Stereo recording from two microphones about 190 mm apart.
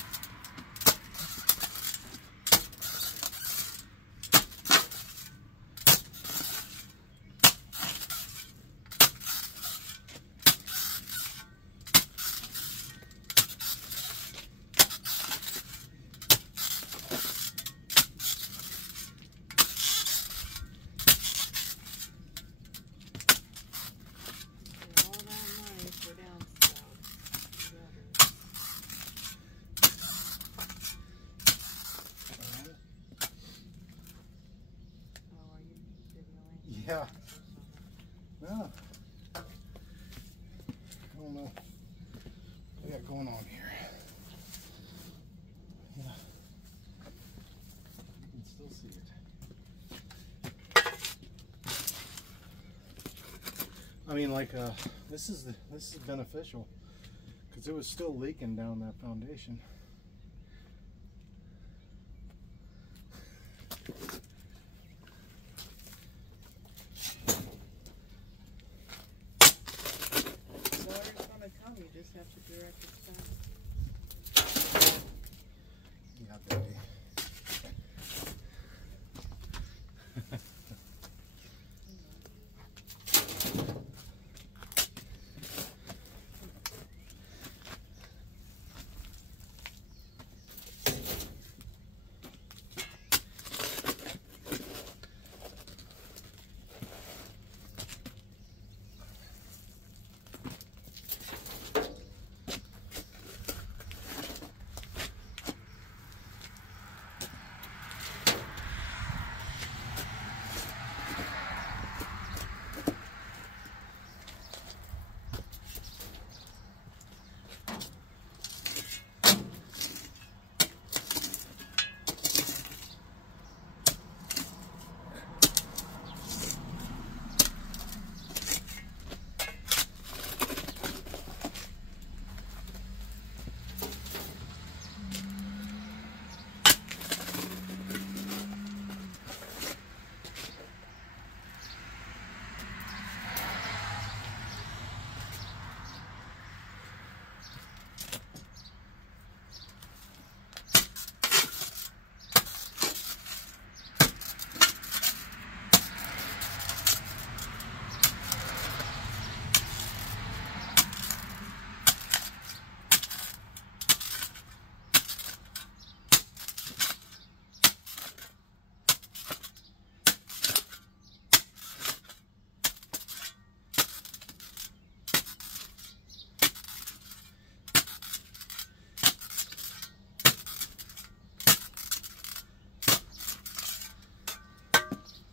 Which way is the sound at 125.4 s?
20° left (ahead or behind).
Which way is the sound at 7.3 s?
10° left (ahead or behind).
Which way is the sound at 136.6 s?
Centre (ahead or behind).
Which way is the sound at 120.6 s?
20° left (ahead or behind).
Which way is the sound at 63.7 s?
Centre (ahead or behind).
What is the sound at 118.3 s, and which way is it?
Vehicle, 20° left (ahead or behind).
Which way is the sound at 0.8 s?
15° left (ahead or behind).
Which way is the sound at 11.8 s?
5° left (ahead or behind).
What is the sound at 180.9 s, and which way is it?
Scissors, 10° left (ahead or behind).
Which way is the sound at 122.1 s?
20° left (ahead or behind).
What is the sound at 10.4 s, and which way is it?
Spray, 5° left (ahead or behind).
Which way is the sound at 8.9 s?
10° left (ahead or behind).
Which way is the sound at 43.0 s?
50° right (ahead or behind).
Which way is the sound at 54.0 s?
15° right (ahead or behind).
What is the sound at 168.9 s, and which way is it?
Music, centre (ahead or behind).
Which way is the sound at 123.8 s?
20° left (ahead or behind).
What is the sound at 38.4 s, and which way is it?
Vehicle, centre (ahead or behind).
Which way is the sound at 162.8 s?
10° left (ahead or behind).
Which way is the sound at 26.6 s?
10° left (ahead or behind).